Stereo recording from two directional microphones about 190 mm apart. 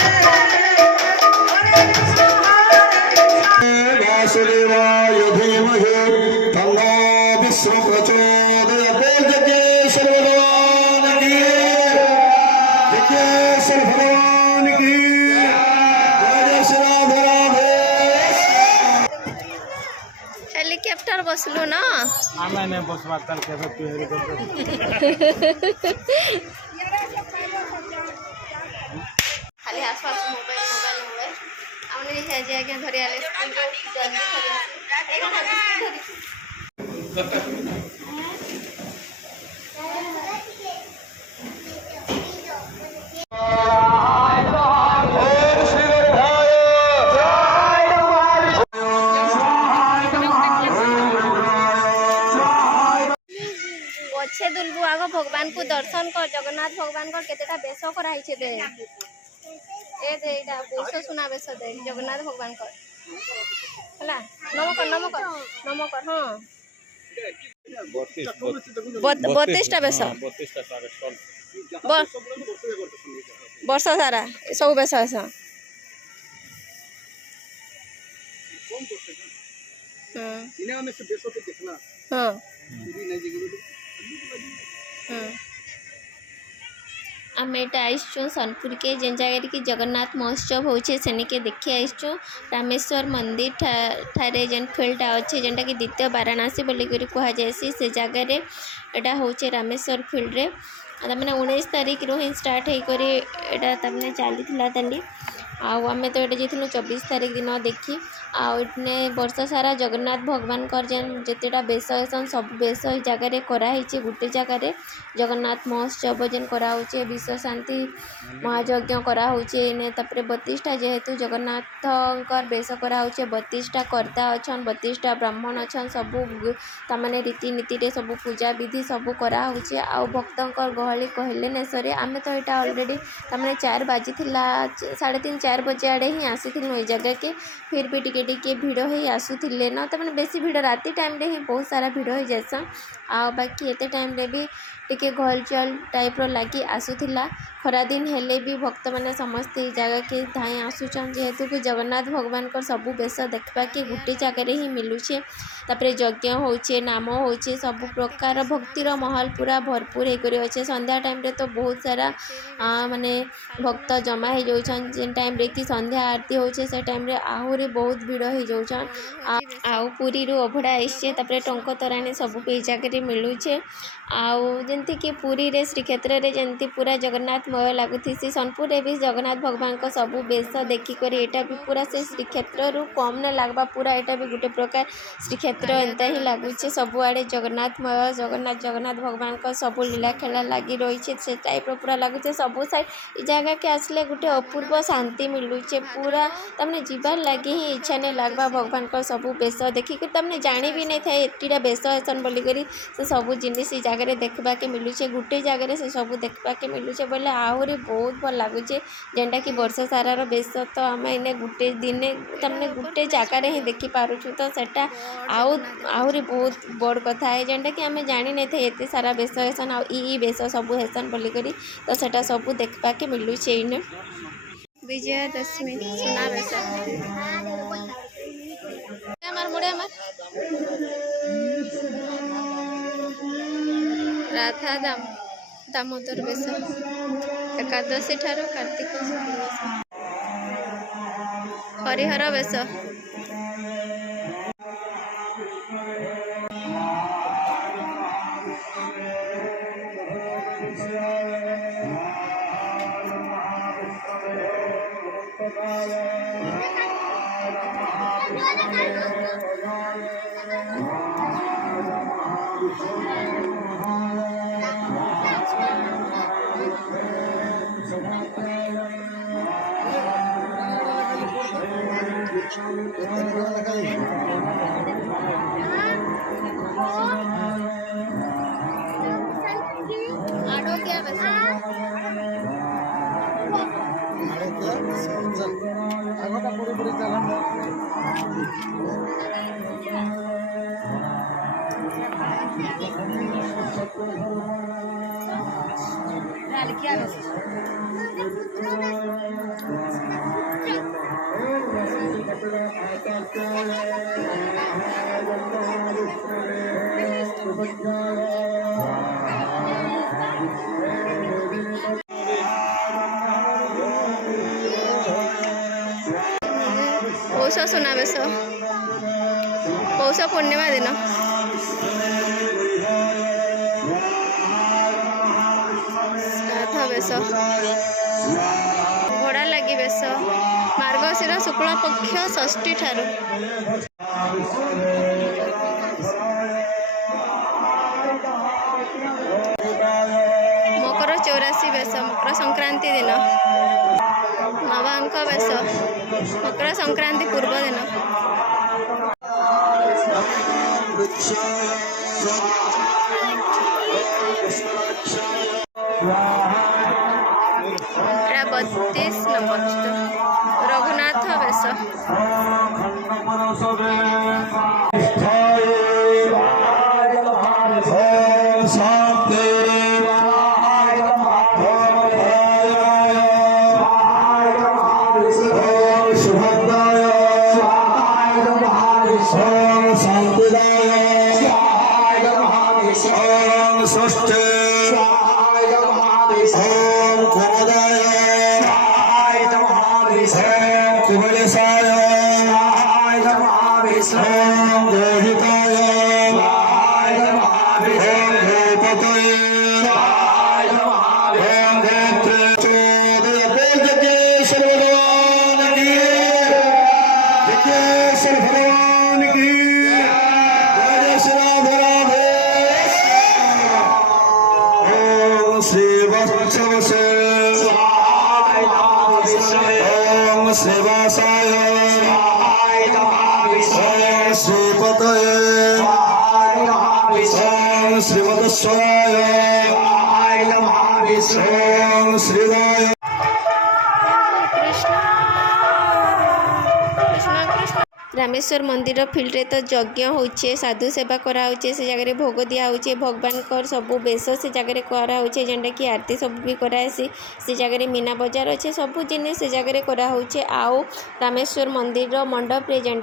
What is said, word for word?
वासुदेवाय धीमहि तन्नो विष्णु प्रचोदयात्। बोल जगेश्वर भगवान की, जगेश्वर भगवान की जय। श्री राधे राधे। हेलिकॉप्टर बसलो ना आमे ने बसवा कल के तू हेलिकॉप्टर खाली आसपास मोबाइल मोबाइल मोबाइल आउने हे जे आगे घरे आले स्कूल को जल्दी घरे एगो ना बिस्कुट धरि पछे दुलबु आगो भगवान को दर्शन कर। जगन्नाथ भगवान को केतेटा बेस कराई छे दे ए दे एटा बेस सुना बेस दे जगन्नाथ भगवान को हला नम कर नम कर नम कर हां बत्तीस टा बेस बत्तीस टा सारा स्टॉल वर्ष सारा सब बेस आसा हां इने हमें से बेस के देखना हां पूरी नहीं जगह आम एटा आईचु सोनपुर के जेन जगह कि जगन्नाथ महोत्सव होचे सेनिके देखि आईचु। रामेश्वर मंदिर ठारे जेन फील्ड अच्छे जेनटा कि द्वितीय वाराणसी बोली करी कहा जायसी से जगह रे एटा होचे रामेश्वर फील्ड रे तमने उन्नीस तारीख रो ही स्टार्ट हे करी एटा तमने चली थिला तली आउ आमे तो एटा जेथिलु चौबीस तारीख दिन देखी आने वर्ष सारा जगन्नाथ भगवान कर जेन जितेटा बेस असन सब बेस जगह कराई गोटे जगार जगन्नाथ महोत्सव जेन कराऊे विश्व शांति महायज्ञ कराऊे इने तापर बत्तीसटा जेहेतु जगन्नाथ बेस कराऊे बत्तीसटा कर्ता अच्छन बत्तीसटा ब्राह्मण अच्छन सबू तमाने रीतिनीति सब पूजा विधि सब कराऊे आउ भक्तों गहली कहले न सरे आमे तो यहाँ अलरेडी तमाने चार बाजी थिला साढ़े तीन चार बजे आड़े ही आसी ए जगह के फिर भी टिके टिके भिड़ ही आसुले न तमाने बेसी भिड़ राति टाइम रे ही बहुत सारा भिड़ हो जासन आ बाकी एते टाइम रे भी टिके घल चल टाइप रो लगी आसुला खरा दिन हेले भी भक्त माने समस्ते जगह के धाई आसुचन जेहेतु कि जगन्नाथ भगवान को सबू बेस देखा कि गोटे जगार ही मिलूचे तापर यज्ञ होचे नाम होचे सब प्रकार भक्तिर महल पूरा भरपूर होकर अच्छे संध्या टाइम रे तो बहुत सारा माने भक्त जमा हो जाउछन जेन टाइम रे कि संध्या आरती होचे से टाइम रे आहुरी बहुत भीड़ हो जाउछन आउ पुरी रो अभड़ा आइछे तापर टंक तराणी सब पे जगह मिलूचे आउ जेंति कि पुरी रे श्रीक्षेत्र रे जेंति पूरा जगन्नाथमय लगुथी सोनपुर रे भी जगन्नाथ भगवान को सबू बेस देखिक एटा भी पूरा से श्रीक्षेत्र रु कम न लगवा पूरा एटा भी गोटे प्रकार श्रीक्षेत्र एंता ही लगुचे सबुआड़े जगन्नाथमय जगन्नाथ जगन्नाथ भगवान को सबू लीला खेला लगी रही से टाइप पूरा लगुचे सबू साइड जगह के आसले गोटे अपूर्व शांति मिलूचे पूरा तमने जीवार लगी ही इच्छा नहीं लगवा भगवान को सबू बेस देखिक तमने जानी भी नहीं था एटीटा बेस आसन बोलिक से सबू जिनिस जगह देखा के मिलूचे गोटे जगह से सब देखा के मिलूचे बोले आहरी बहुत भल लगुचे जेनटा कि वर्ष सारार बेस तो आम इने गोटे दिन तमने गोटे जगार ही देखी पारुछु तो सेटा आउ आहरी बहुत बड़ कथा है जेनटा कि आम जानी नहीं थे एते सारा बेस हेसन आ ई बेस सब हेसन बोलिक तो सेटा सब देखा के मिलूचे इने विजयादशमी सुना बेस আমার মোড়ে আমার রাধা দাম दामोदर बेस एकादशी ठार कार्तिक हरिहर बेस पौष सुनावेश पौष पूर्णिमा दिन बेश घोड़ा लगी बेश मार्गशीर शुक्ल पक्ष षष्ठी ठारू मकर चौरासी बेश मकर संक्रांति दिन मावांक बेश मकर संक्रांति पूर्व दिन बत्तीस नंबर रघुनाथ बेश रामेश्वर मंदिर फील्ड रे तो यज्ञ होचे साधु सेवा करा होचे से जगह भोग दिया होचे भगवान कर सब बेस से जगह करा होचे जेंटा कि आरती सब भी करासी से जगह मीना बजार अच्छे सब जिन से जगह करा होचे आओ रामेश्वर मंदिर मंडप रे जेंटा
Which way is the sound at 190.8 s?
25° left (ahead or behind).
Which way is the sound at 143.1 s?
15° left (ahead or behind).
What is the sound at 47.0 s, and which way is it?
Sheep, 5° right (ahead or behind).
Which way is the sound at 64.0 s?
15° left (ahead or behind).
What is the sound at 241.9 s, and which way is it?
A woman's voice, 5° right (ahead or behind).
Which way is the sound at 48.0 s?
15° left (ahead or behind).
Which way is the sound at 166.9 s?
20° left (ahead or behind).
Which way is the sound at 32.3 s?
5° right (ahead or behind).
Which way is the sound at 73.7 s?
10° right (ahead or behind).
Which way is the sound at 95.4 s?
35° left (ahead or behind).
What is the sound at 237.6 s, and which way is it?
A man's voice, 5° right (ahead or behind).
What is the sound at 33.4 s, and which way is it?
A woman's voice, 20° right (ahead or behind).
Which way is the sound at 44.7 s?
25° left (ahead or behind).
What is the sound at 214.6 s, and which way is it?
A woman's voice, 30° left (ahead or behind).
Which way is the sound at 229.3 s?
Centre (ahead or behind).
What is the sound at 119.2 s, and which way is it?
Speech, 15° left (ahead or behind).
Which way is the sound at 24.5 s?
60° right (ahead or behind).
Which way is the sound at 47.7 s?
10° right (ahead or behind).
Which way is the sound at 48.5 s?
5° left (ahead or behind).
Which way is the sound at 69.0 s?
10° right (ahead or behind).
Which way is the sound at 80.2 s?
10° right (ahead or behind).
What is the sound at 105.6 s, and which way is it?
Speech, 25° left (ahead or behind).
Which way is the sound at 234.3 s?
5° right (ahead or behind).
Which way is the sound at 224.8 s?
10° right (ahead or behind).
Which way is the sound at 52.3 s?
25° left (ahead or behind).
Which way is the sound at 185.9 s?
25° left (ahead or behind).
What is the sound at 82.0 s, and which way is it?
Speech, 15° right (ahead or behind).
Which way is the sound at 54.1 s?
15° right (ahead or behind).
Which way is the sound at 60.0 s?
20° left (ahead or behind).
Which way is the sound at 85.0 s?
5° right (ahead or behind).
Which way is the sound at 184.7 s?
30° left (ahead or behind).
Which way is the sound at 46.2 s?
Centre (ahead or behind).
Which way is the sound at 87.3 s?
35° left (ahead or behind).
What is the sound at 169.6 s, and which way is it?
A woman's voice, 35° left (ahead or behind).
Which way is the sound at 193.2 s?
25° left (ahead or behind).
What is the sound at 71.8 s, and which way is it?
Speech, 20° right (ahead or behind).